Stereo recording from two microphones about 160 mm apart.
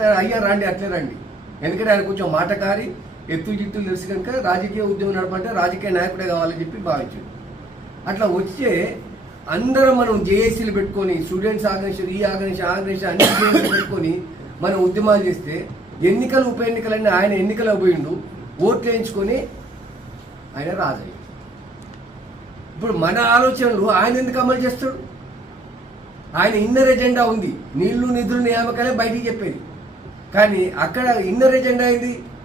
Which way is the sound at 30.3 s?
15° right (ahead or behind).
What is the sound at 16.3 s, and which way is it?
A man's voice, 15° right (ahead or behind).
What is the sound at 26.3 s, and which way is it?
A man's voice, 15° right (ahead or behind).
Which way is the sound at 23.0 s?
15° right (ahead or behind).